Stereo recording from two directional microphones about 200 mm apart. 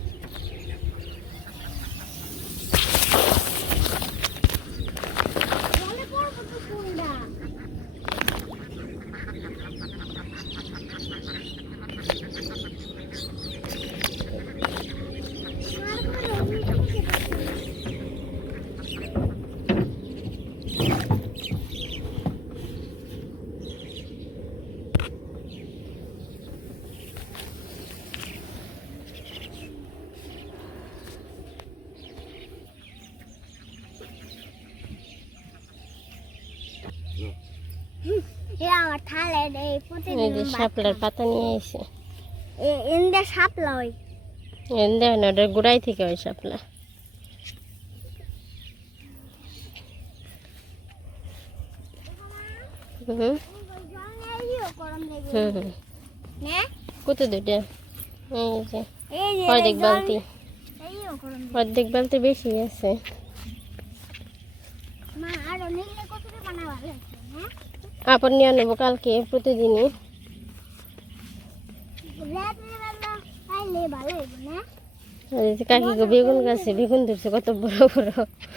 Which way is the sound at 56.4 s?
25° left (ahead or behind).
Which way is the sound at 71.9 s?
5° left (ahead or behind).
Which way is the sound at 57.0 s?
5° left (ahead or behind).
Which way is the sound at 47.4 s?
15° left (ahead or behind).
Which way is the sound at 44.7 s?
5° left (ahead or behind).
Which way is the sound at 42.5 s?
10° right (ahead or behind).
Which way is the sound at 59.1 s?
5° right (ahead or behind).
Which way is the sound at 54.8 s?
10° left (ahead or behind).